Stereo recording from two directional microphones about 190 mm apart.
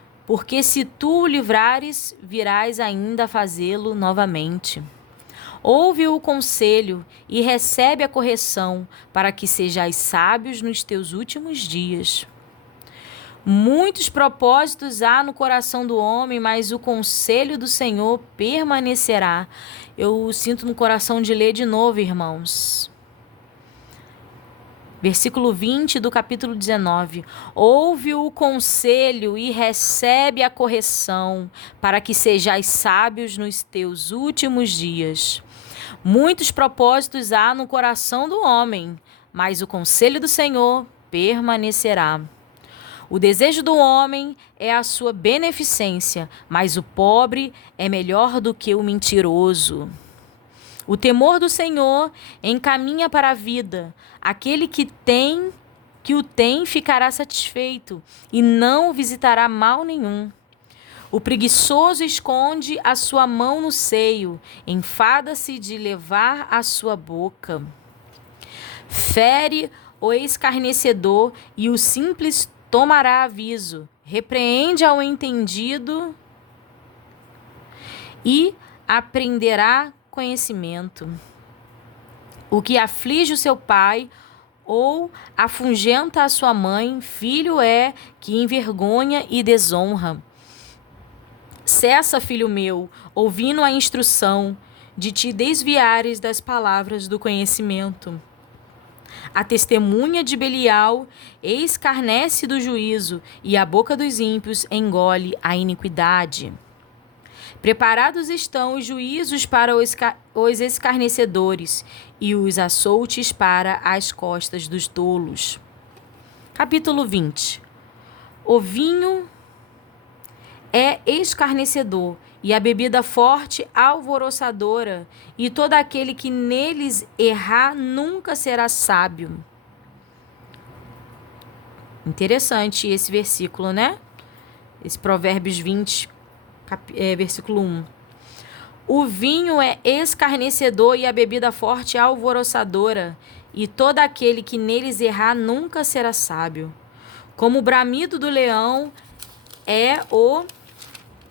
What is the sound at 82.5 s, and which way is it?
Speech, 55° left (ahead or behind).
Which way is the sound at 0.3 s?
55° left (ahead or behind).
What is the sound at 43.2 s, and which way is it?
A woman's voice, 60° left (ahead or behind).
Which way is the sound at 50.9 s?
55° left (ahead or behind).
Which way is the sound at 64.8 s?
55° left (ahead or behind).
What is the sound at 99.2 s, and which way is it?
Speech, 65° left (ahead or behind).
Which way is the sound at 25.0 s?
55° left (ahead or behind).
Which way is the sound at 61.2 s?
55° left (ahead or behind).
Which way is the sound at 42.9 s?
60° left (ahead or behind).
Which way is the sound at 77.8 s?
55° left (ahead or behind).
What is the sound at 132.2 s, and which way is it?
A woman's voice, 55° left (ahead or behind).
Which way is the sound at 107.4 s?
55° left (ahead or behind).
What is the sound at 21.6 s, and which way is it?
Speech, 55° left (ahead or behind).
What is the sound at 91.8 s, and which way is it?
Speech, 60° left (ahead or behind).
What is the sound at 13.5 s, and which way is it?
Speech, 55° left (ahead or behind).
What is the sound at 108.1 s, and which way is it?
A woman's voice, 55° left (ahead or behind).